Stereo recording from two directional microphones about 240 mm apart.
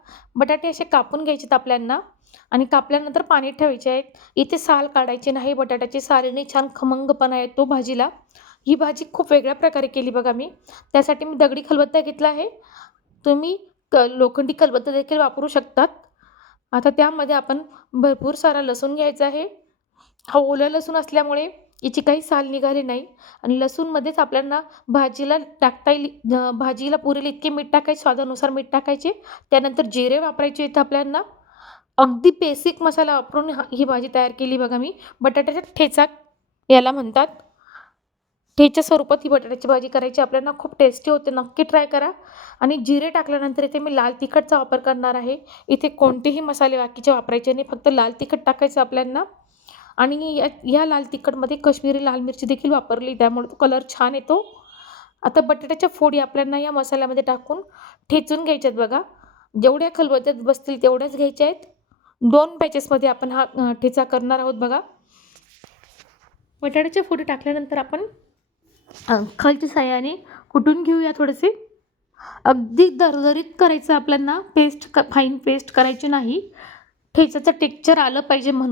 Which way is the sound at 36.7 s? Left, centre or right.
Centre.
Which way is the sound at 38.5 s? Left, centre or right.
Centre.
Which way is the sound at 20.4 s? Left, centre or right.
Left.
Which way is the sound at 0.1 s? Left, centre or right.
Left.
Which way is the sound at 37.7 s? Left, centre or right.
Left.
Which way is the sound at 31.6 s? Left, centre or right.
Centre.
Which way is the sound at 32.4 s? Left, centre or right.
Left.